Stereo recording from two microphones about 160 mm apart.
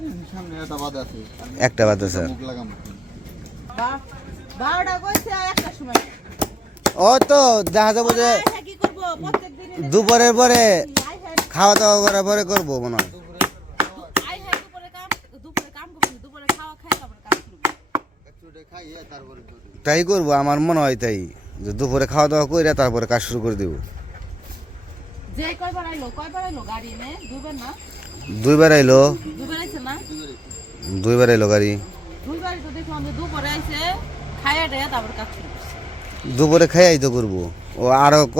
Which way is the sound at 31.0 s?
10° right (ahead or behind).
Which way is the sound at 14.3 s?
5° left (ahead or behind).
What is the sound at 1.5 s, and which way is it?
Chop, 10° right (ahead or behind).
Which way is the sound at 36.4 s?
10° left (ahead or behind).